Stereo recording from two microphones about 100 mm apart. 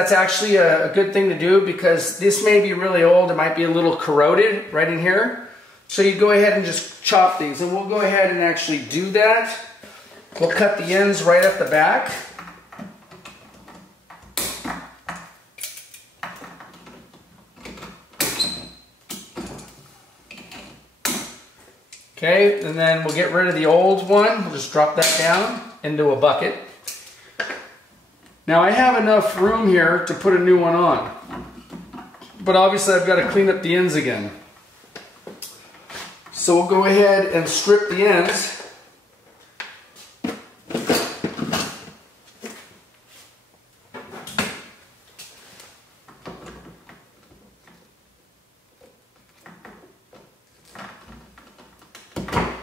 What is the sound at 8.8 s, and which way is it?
A man's voice, 20° left (ahead or behind).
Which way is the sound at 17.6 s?
Centre (ahead or behind).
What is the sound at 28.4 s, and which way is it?
Speech, 5° left (ahead or behind).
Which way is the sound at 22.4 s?
Centre (ahead or behind).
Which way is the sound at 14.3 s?
Centre (ahead or behind).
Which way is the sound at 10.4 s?
5° left (ahead or behind).